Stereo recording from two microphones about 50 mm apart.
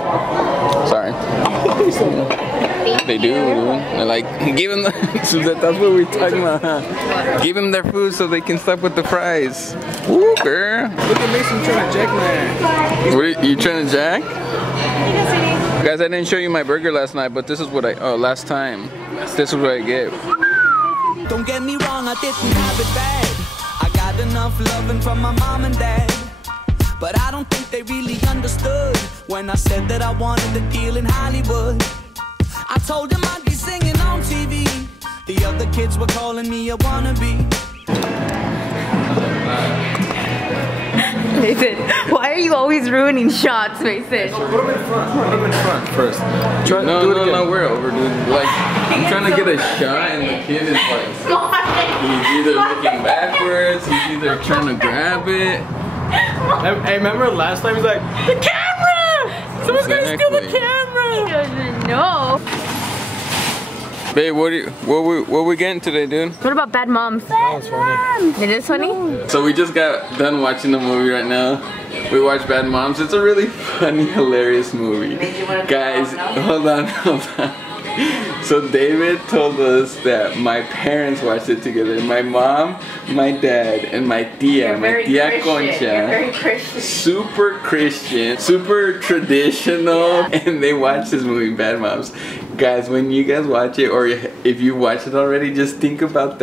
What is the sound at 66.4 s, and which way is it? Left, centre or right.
Speech, left.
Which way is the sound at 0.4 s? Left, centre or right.
Centre.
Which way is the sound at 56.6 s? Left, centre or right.
Centre.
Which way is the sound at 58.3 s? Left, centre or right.
Centre.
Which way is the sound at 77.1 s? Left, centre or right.
Centre.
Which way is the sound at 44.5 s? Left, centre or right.
Right.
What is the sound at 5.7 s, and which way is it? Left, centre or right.
A man's voice, left.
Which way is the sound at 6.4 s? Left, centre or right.
Left.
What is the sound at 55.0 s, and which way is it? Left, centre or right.
A man's voice, centre.